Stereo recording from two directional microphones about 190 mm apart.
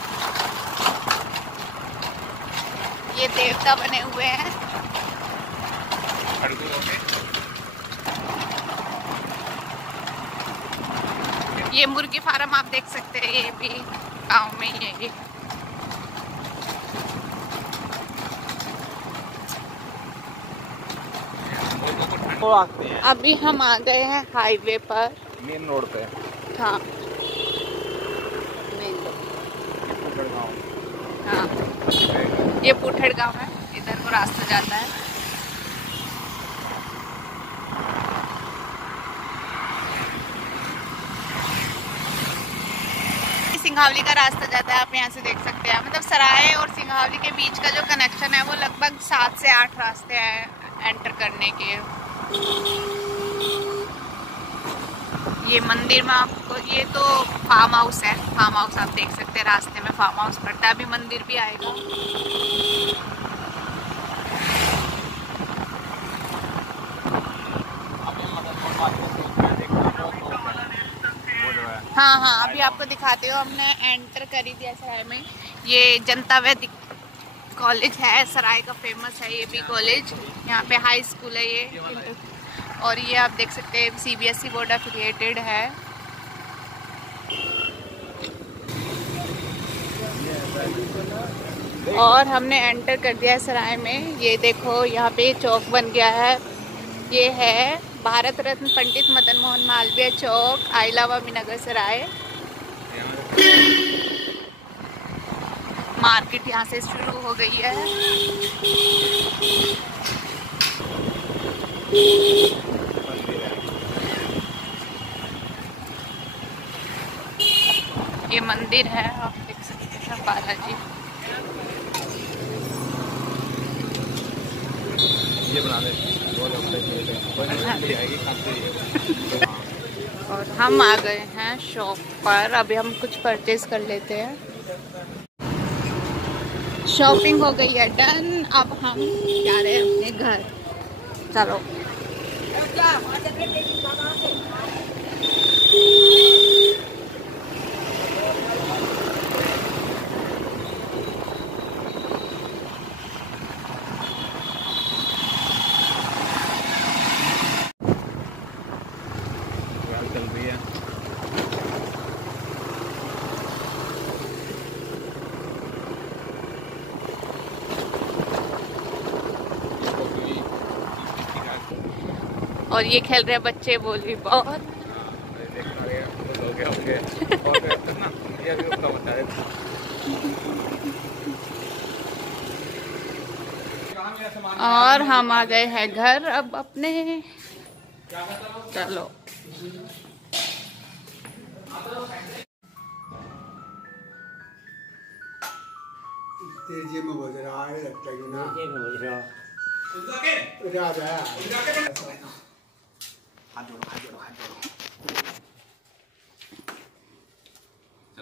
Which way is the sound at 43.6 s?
5° right (ahead or behind).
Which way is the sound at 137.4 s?
25° right (ahead or behind).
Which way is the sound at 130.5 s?
5° right (ahead or behind).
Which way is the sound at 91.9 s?
10° right (ahead or behind).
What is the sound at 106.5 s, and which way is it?
Speech, 15° right (ahead or behind).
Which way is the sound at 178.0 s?
65° left (ahead or behind).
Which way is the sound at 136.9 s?
25° right (ahead or behind).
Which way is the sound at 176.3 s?
60° left (ahead or behind).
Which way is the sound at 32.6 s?
Centre (ahead or behind).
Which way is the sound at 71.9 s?
20° right (ahead or behind).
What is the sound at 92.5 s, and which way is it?
Speech, 5° right (ahead or behind).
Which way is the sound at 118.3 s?
5° right (ahead or behind).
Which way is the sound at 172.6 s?
Centre (ahead or behind).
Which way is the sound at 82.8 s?
5° left (ahead or behind).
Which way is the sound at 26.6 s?
10° left (ahead or behind).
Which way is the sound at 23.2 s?
25° right (ahead or behind).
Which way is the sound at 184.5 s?
Centre (ahead or behind).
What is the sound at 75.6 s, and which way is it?
Speech, centre (ahead or behind).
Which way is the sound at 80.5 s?
10° left (ahead or behind).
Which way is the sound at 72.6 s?
10° right (ahead or behind).